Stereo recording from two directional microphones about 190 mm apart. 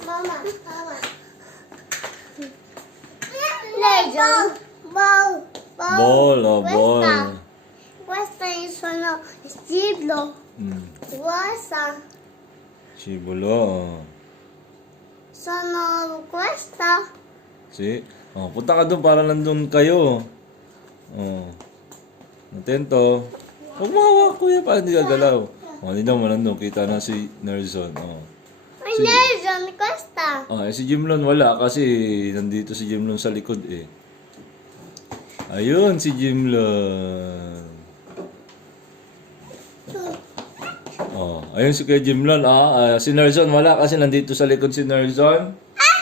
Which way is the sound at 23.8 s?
60° left (ahead or behind).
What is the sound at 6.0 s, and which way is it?
A man's voice, 55° left (ahead or behind).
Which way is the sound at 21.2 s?
55° left (ahead or behind).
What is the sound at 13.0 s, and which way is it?
Speech, 55° left (ahead or behind).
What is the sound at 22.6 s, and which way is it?
A man's voice, 55° left (ahead or behind).